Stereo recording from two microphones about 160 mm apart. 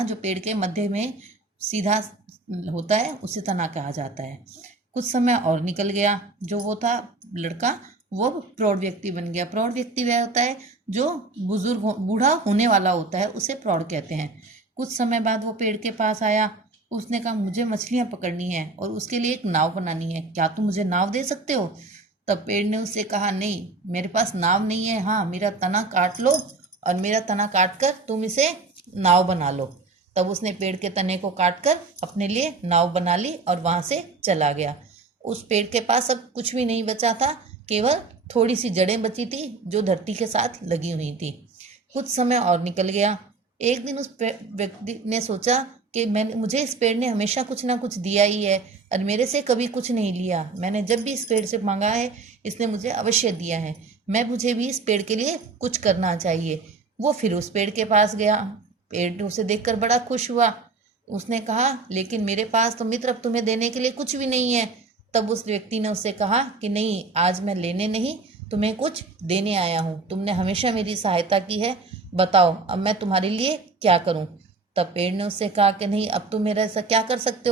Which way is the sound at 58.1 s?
50° right (ahead or behind).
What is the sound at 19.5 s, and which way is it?
A woman's voice, 50° right (ahead or behind).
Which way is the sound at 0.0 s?
45° right (ahead or behind).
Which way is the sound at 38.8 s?
40° right (ahead or behind).